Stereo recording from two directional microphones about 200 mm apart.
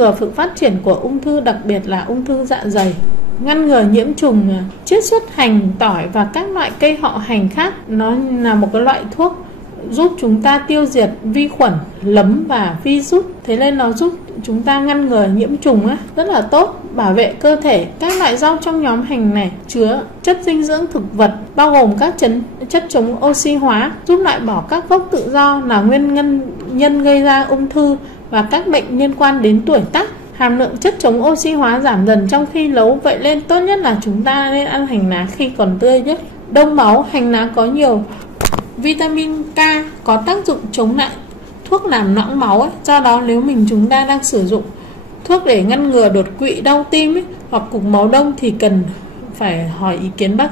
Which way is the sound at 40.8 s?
35° left (ahead or behind).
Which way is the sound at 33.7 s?
45° left (ahead or behind).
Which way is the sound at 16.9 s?
45° left (ahead or behind).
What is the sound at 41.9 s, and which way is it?
A woman's voice, 45° left (ahead or behind).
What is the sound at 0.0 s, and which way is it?
A woman's voice, 45° left (ahead or behind).